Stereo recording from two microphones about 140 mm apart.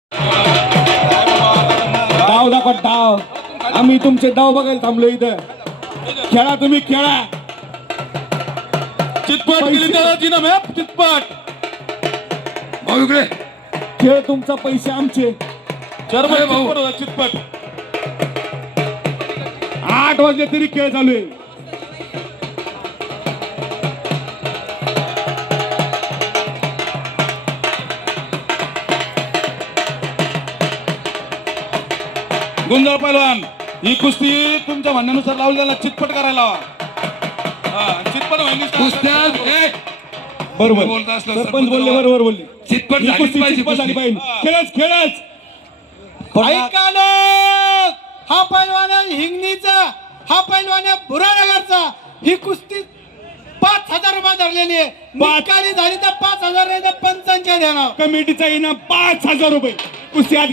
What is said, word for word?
डाव दाखवा डाव. आम्ही तुमचे डाव बघायला थांबलो इथं. खेळा तुम्ही खेळा. चितपट केली त्याची ना मॅप चितपट. भाऊ इकडे खेळ तुमचा पैसे आमचे. चर्मन भाऊ चितपट. आठ वाजले तरी खेळ चालू आहे. गुंजाळ पहिलवान ही कुस्ती तुमच्या म्हणण्यानुसार लावलेला चितपट करायला हवा. चितपट बरोबर सरपंच बोलले बरोबर बोलले. चितपट झाली पाहिजे. खेळच खेळच. ऐका लोक, हा पैलवान हिंगणीचा, हा पैलवान बुरानगरचा. ही कुस्ती पाच हजार रुपये धरलेली आहे. निकाली झाली तर पाच हजार नाही तर पंचांच्या देणार. कमिटीचा इनाम पाच हजार रुपये. कुस्ती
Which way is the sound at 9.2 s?
40° left (ahead or behind).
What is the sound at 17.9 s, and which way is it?
Music, 5° left (ahead or behind).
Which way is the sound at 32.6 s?
50° left (ahead or behind).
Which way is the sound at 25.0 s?
20° right (ahead or behind).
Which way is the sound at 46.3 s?
50° left (ahead or behind).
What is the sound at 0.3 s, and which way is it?
Music, 55° left (ahead or behind).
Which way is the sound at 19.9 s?
35° left (ahead or behind).